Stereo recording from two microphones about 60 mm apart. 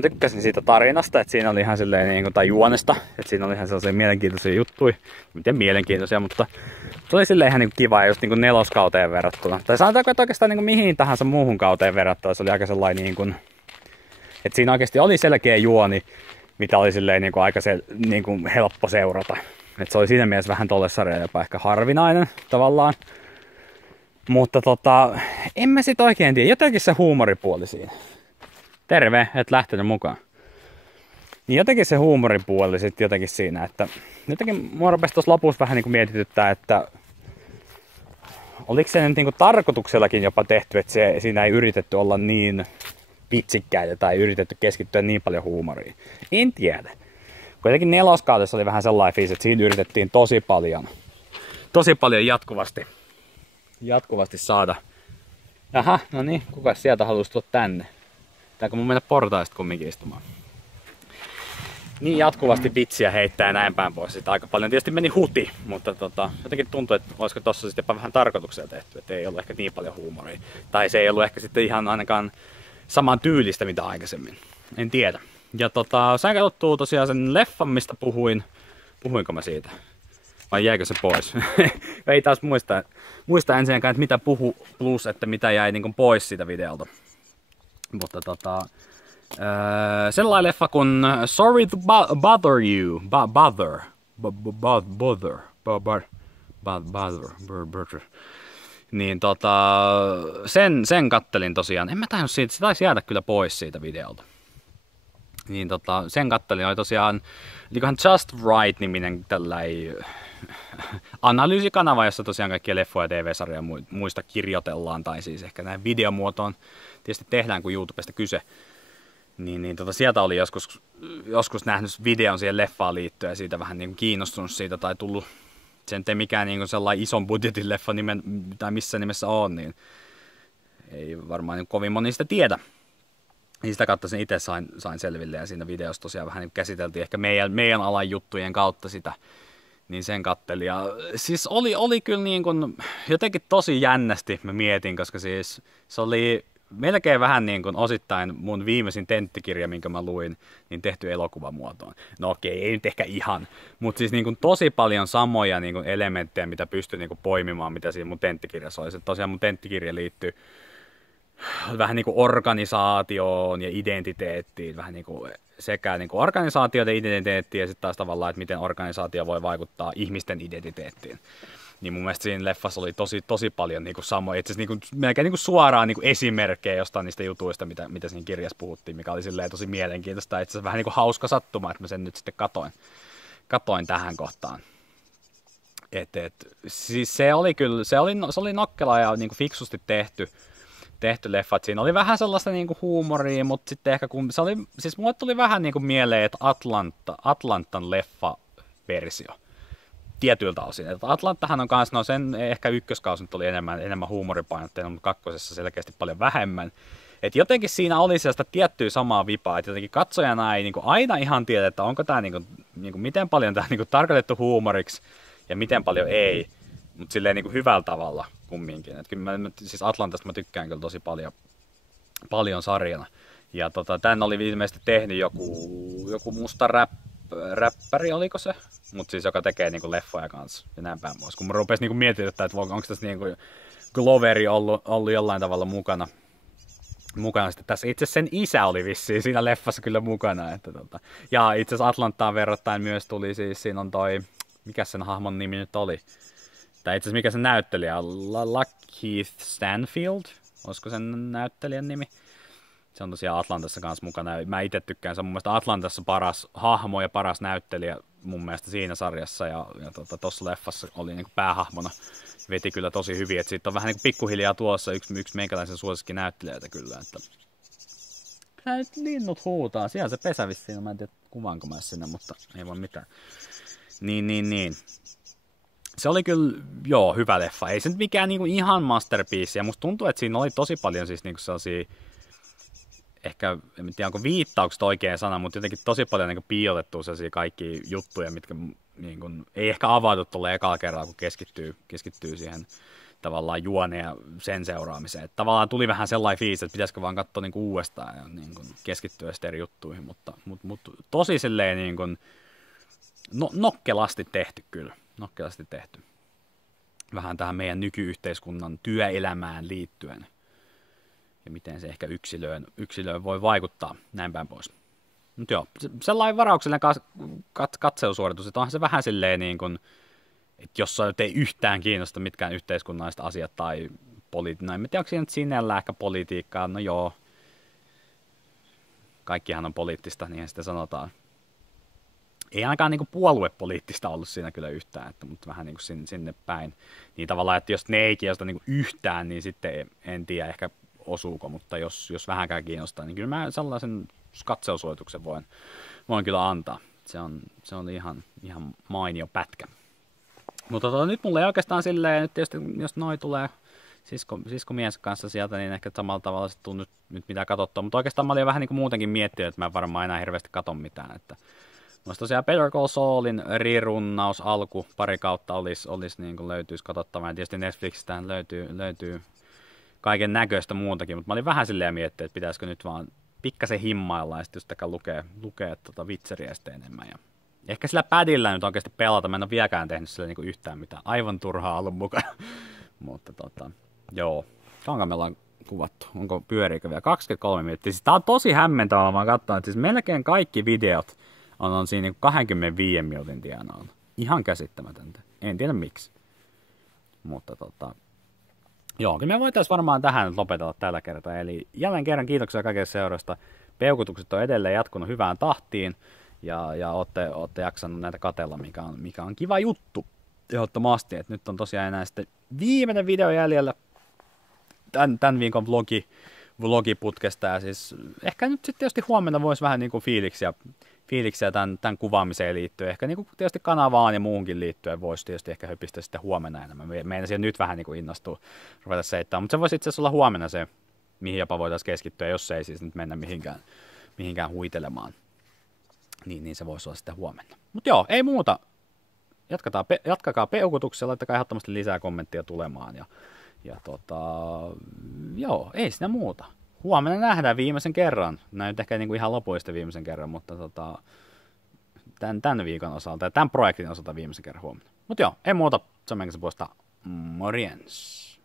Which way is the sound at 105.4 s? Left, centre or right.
Centre.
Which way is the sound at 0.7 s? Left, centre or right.
Right.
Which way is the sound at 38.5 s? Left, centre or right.
Right.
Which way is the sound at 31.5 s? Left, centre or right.
Right.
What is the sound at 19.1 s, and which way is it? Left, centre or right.
Speech, right.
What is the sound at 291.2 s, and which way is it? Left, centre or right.
Speech, centre.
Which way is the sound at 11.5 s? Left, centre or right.
Centre.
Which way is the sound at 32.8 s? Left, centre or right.
Right.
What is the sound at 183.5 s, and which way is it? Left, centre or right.
Speech, centre.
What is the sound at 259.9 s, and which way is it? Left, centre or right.
Speech, right.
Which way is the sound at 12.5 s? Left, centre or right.
Right.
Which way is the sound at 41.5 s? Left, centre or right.
Right.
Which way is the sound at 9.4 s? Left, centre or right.
Right.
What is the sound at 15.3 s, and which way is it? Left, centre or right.
Speech, right.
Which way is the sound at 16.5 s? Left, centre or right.
Right.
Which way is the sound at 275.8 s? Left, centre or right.
Centre.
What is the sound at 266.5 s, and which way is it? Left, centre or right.
Speech, right.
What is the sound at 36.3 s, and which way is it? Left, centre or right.
Speech, right.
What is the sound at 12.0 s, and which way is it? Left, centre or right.
Speech, right.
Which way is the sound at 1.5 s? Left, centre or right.
Right.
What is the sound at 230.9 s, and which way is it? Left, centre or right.
Speech, right.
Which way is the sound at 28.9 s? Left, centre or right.
Right.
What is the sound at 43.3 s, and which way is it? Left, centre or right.
Speech, right.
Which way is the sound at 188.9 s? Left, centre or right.
Right.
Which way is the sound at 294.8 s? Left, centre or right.
Right.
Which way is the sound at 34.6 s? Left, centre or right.
Right.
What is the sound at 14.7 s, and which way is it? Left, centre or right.
Speech, right.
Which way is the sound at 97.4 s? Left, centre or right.
Right.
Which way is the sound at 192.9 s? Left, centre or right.
Right.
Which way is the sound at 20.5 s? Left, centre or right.
Right.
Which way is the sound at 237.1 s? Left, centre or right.
Centre.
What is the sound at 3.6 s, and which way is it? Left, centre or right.
Speech, right.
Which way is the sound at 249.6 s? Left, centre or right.
Centre.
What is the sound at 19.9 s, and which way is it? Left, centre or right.
Speech, right.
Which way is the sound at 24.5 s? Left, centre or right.
Right.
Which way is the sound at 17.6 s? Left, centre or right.
Right.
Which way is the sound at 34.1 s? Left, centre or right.
Right.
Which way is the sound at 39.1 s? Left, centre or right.
Right.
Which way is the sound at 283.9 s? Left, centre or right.
Centre.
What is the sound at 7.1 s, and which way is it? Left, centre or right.
Speech, right.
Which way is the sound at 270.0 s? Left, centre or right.
Right.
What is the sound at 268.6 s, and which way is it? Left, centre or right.
Speech, centre.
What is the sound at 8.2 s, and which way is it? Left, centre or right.
Speech, right.